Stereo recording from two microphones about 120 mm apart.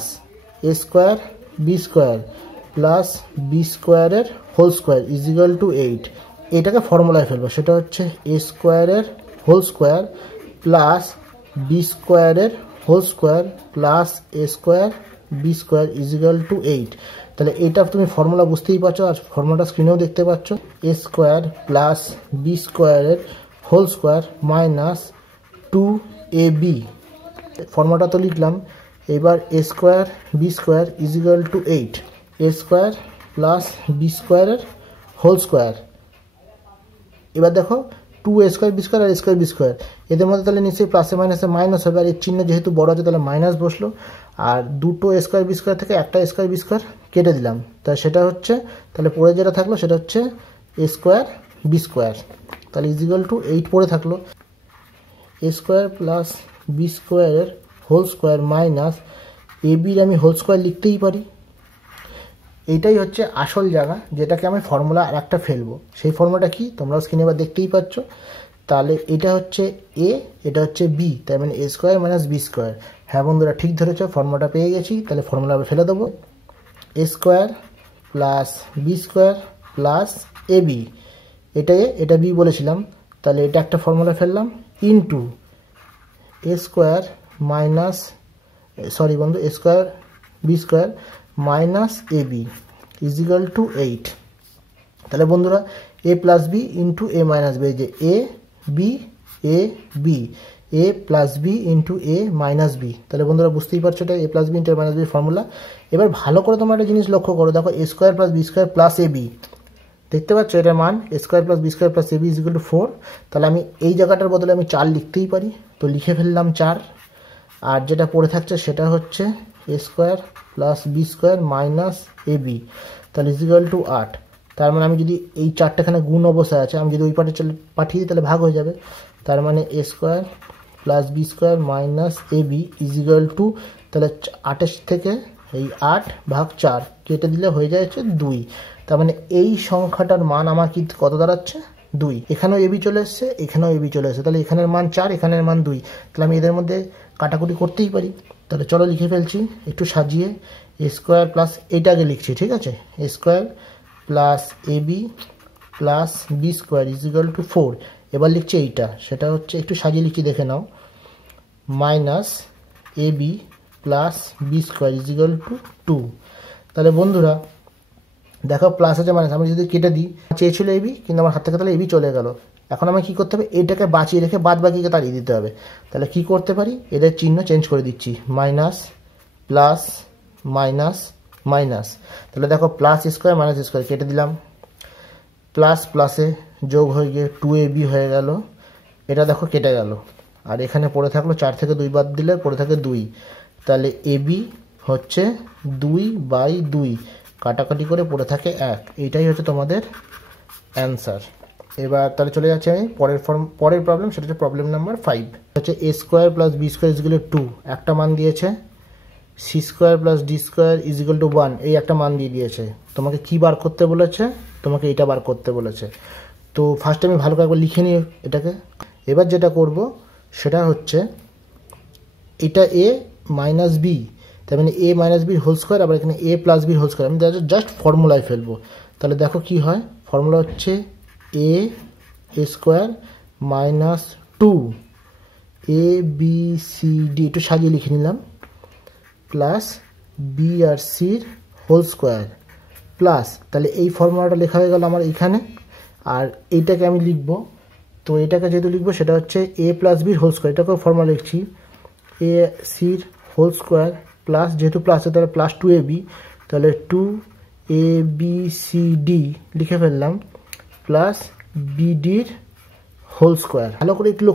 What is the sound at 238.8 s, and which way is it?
Writing, 30° right (ahead or behind).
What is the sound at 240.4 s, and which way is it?
Speech, 30° right (ahead or behind).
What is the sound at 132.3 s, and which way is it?
Speech, 40° right (ahead or behind).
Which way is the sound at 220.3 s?
25° right (ahead or behind).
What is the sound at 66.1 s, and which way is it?
Speech, 30° right (ahead or behind).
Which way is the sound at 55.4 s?
45° right (ahead or behind).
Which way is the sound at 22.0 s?
45° right (ahead or behind).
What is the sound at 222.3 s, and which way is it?
Speech, 30° right (ahead or behind).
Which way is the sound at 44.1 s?
25° right (ahead or behind).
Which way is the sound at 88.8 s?
35° right (ahead or behind).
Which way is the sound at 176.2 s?
40° right (ahead or behind).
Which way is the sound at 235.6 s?
35° right (ahead or behind).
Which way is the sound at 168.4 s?
25° right (ahead or behind).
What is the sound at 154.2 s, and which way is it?
Speech, 35° right (ahead or behind).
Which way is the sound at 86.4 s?
30° right (ahead or behind).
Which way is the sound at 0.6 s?
40° right (ahead or behind).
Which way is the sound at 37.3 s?
35° right (ahead or behind).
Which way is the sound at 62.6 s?
25° right (ahead or behind).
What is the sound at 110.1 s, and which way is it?
Speech, 20° right (ahead or behind).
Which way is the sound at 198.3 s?
35° right (ahead or behind).